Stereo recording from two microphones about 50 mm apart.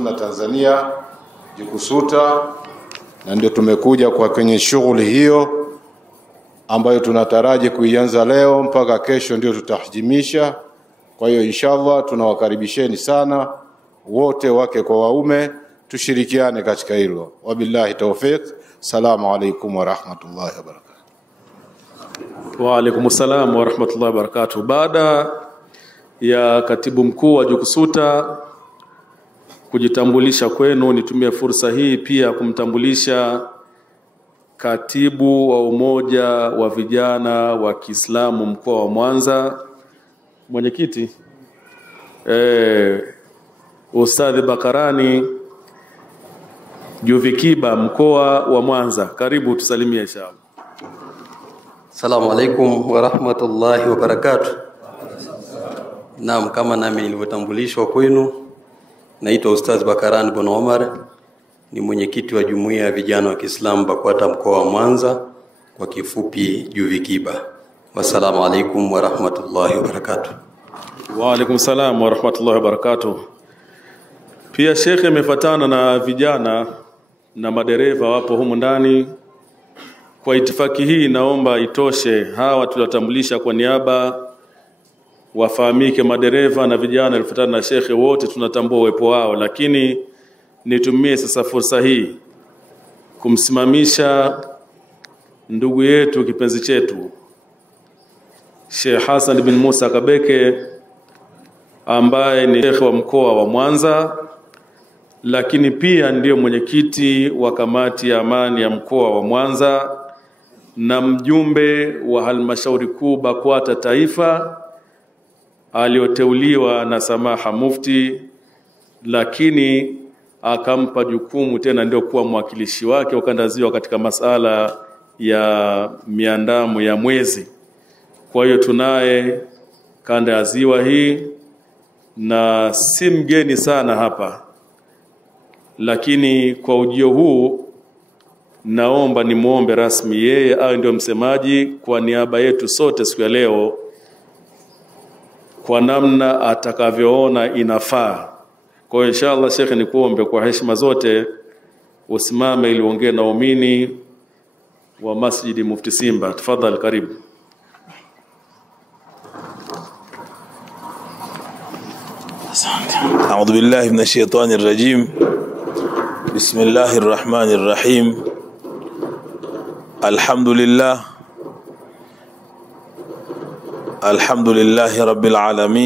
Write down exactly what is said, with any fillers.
na Tanzania JIKUSUTA, na ndio tumekuja kwa kwenye shughuli hiyo ambayo tunataraji kuianza leo mpaka kesho ndio tutahijimisha. Kwa hiyo inshallah tunawakaribisheni sana wote, wake kwa waume, tushirikiane katika hilo. Wabillahi tawfiq. Salamu alaykum wa rahmatullahi wa barakatuh. Wa alaykum assalam wa rahmatullahi wa barakatuh. Baada ya katibu mkuu wa JIKUSUTA kujitambulisha kwenu, nitumie fursa hii pia kumtambulisha katibu wa umoja wa vijana wa Kiislamu mkoa wa Mwanza, mwenyekiti eh Ustadhi Bakarani Juvikiba, mkoa wa Mwanza. Karibu tusalimie inshallah. Assalamu alaykum wa rahmatullahi wa barakatuh. Naam, kama nami nilivyotambulishwa kwenu, naitwa Ustadhi Bakarani Bwana Omar, ni mwenyekiti wa jumuiya ya vijana wa Kiislamu BAKWATA mkoa wa Mwanza, kwa kifupi Juvikiba. Wassalamu alaykum wa rahmatullahi wa barakatuh. Wa alaykum salam wa rahmatullahi wa barakatuh. Pia shekhe amefuatana na vijana na madereva wapo humu ndani. Kwa itifaki hii naomba itoshe, hawa tutatambulisha kwa niaba wafahamike. Madereva na vijana walifuatana na shekhe wote tunatambua uwepo wao, lakini nitumie sasa fursa hii kumsimamisha ndugu yetu kipenzi chetu Sheikh Hassan bin Musa Kabeke, ambaye ni shekhe wa mkoa wa Mwanza, lakini pia ndio mwenyekiti wa kamati ya amani ya mkoa wa Mwanza na mjumbe wa halmashauri kuu BAKWATA taifa alioteuliwa na Samaha Mufti, lakini akampa jukumu tena ndio kuwa mwakilishi wake ukandaziwa katika masala ya miandamo ya mwezi. Kwa hiyo tunaye kanda ya Ziwa hii na si mgeni sana hapa, lakini kwa ujio huu naomba ni muombe rasmi yeye awe ndio msemaji kwa niaba yetu sote siku ya leo, kwa namna atakavyoona inafaa. Kwa hiyo inshallah Sheikh, ni kuombe kwa heshima zote usimame ili uongee na waumini wa Masjidi Mufti Simba. Tafadhali, karibu. A'udhu billahi minash shaitanir rajim. Bismillahir rahmanir rahim. Alhamdulillah Alhamdulillahi rabbil alamin.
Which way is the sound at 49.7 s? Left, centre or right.
Left.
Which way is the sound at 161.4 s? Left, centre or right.
Left.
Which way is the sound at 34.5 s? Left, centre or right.
Left.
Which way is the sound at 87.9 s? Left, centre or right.
Centre.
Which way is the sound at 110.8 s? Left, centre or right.
Centre.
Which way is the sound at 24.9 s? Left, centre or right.
Centre.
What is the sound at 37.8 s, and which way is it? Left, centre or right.
A man's voice, left.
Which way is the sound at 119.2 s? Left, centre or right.
Left.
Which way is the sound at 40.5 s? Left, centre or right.
Left.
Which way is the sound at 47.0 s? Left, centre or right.
Left.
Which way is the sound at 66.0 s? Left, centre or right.
Centre.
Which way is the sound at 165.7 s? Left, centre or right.
Centre.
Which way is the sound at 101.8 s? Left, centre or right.
Centre.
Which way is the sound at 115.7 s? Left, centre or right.
Left.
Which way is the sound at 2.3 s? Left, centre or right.
Left.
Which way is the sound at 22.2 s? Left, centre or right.
Left.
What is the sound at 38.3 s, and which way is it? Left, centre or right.
A man's voice, left.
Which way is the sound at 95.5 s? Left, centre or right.
Centre.